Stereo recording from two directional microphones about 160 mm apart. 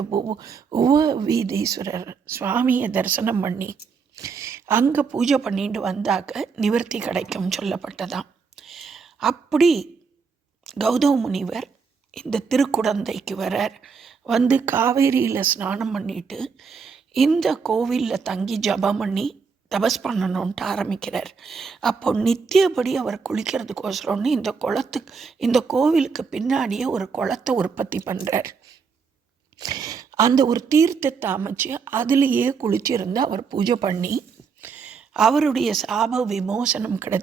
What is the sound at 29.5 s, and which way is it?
A woman's voice, 25° right (ahead or behind).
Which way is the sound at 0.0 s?
25° right (ahead or behind).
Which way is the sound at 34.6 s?
10° right (ahead or behind).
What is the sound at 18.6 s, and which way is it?
Speech, centre (ahead or behind).